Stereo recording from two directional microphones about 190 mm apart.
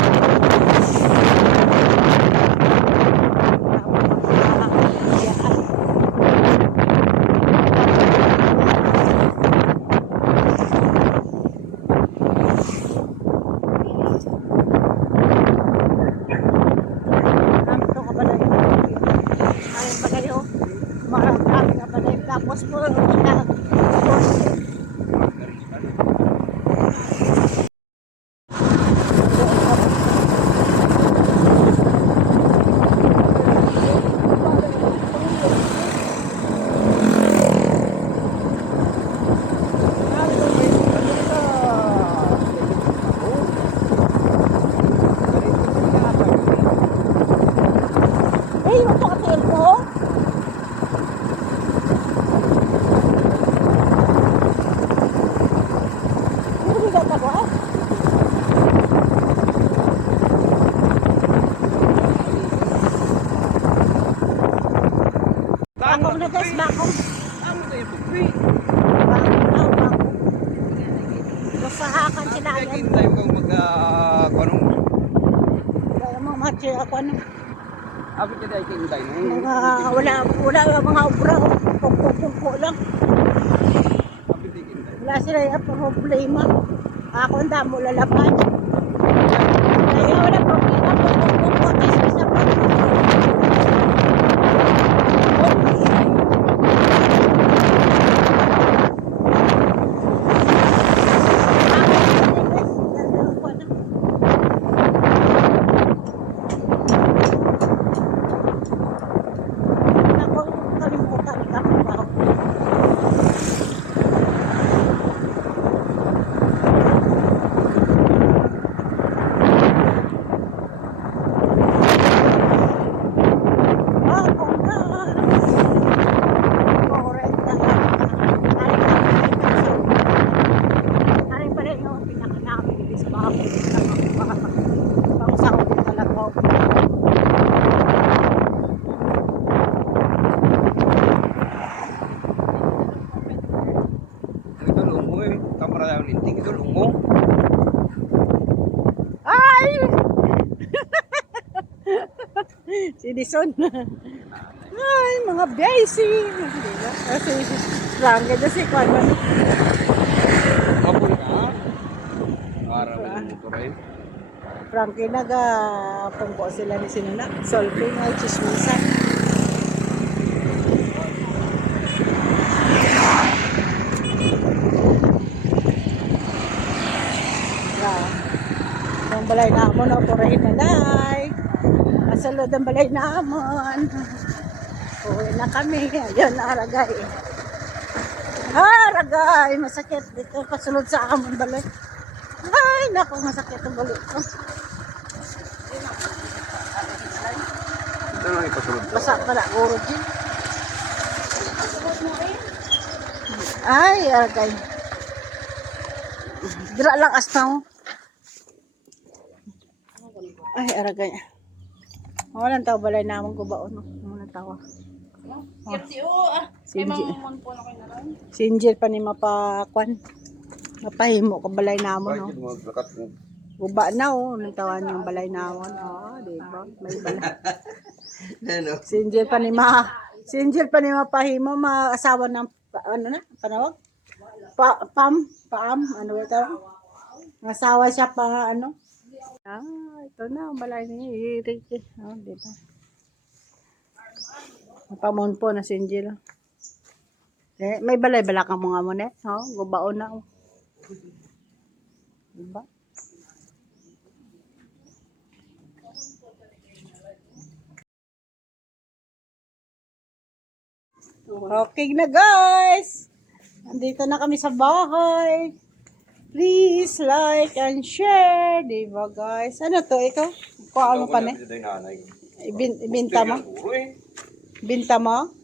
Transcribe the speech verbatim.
Tapos po, bakong na guys, bakong. Bakong na yung free. Bakong na, bakong. Masahakan sila yan. Hindi tayo kung mag-kwanong. Kaya mga matya ako ano. Abot ka tayo kayo tayo. Wala, wala mga obra. Pagpupumpo lang. Wala sila yung problema. Ako ang damo lalapan. Kaya wala problema. Pagpupumpo. Tapos isa pa. Si Dison. Ay, mga basic. Kasi strangge na si Kwan. Kapul ka? Para mo motor eh. Frankie nag-pungko sila ni Sinuna. Solving ay chismisan. Ang balay na mo na operahin na day. Salud ang balay naman. Uwi na kami. Ayan, aragay. Aragay. Masakit dito. Pasulod sa amon balay. Ay, naku, masakit ang balay ko. Ito lang ipasulod. Basa pala, guro dyan. Ay, aragay. Dira lang astaw. Ay, aragay. Walang tao balay naman ko baon. Walang tao. Sinjil pa ni mapakwan. Mapahimo ka balay naman. Uba na o. Walang tawan yung balay naman. O, diba? May balay. Sinjil pa ni ma. Sinjil pa ni mapahimo. Maasawa ng, ano na? Panawag? Pa, pam? Paam? Ano ito? Masawa siya pa, ano? Ah, ito na, balay niya, i-rate eh. Oh, dito. Napamon po na sinjil. Eh, may balay-bala kang mga mo eh. Oh, gubaon na. Oh. Diba? Okay na guys. Nandito na kami sa bahay. Please like and share, diba guys? Ano to, ikaw? Kuha mo pa ne? Ibinta mo? Binta mo?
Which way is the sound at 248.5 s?
10° right (ahead or behind).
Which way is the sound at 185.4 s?
10° left (ahead or behind).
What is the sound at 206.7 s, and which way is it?
A woman's voice, centre (ahead or behind).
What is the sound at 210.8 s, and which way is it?
Speech, 20° left (ahead or behind).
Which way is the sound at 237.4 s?
25° right (ahead or behind).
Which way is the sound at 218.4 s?
15° left (ahead or behind).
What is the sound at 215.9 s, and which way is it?
Speech, 50° right (ahead or behind).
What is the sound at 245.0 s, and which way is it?
Speech, 5° left (ahead or behind).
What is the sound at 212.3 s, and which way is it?
A woman's voice, 5° right (ahead or behind).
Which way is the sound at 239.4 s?
5° right (ahead or behind).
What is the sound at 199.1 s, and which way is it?
Speech, 15° right (ahead or behind).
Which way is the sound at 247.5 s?
Centre (ahead or behind).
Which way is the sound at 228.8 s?
5° right (ahead or behind).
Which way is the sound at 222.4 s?
15° right (ahead or behind).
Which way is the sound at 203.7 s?
5° right (ahead or behind).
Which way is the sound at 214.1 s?
10° right (ahead or behind).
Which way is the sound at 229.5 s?
20° right (ahead or behind).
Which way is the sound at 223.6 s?
10° left (ahead or behind).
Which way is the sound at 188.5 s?
5° left (ahead or behind).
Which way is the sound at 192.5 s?
10° right (ahead or behind).